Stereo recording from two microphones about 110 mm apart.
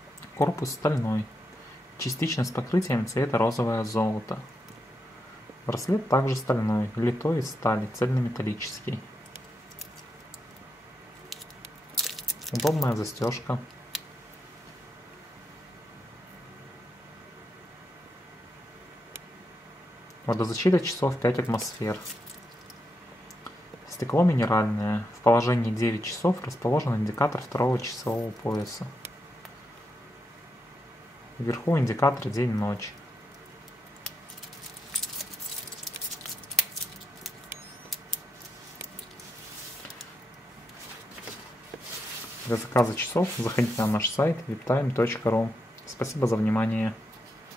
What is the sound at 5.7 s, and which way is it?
Speech, 25° left (ahead or behind).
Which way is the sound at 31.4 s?
25° left (ahead or behind).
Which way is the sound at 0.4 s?
30° left (ahead or behind).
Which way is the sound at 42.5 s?
20° left (ahead or behind).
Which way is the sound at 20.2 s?
30° left (ahead or behind).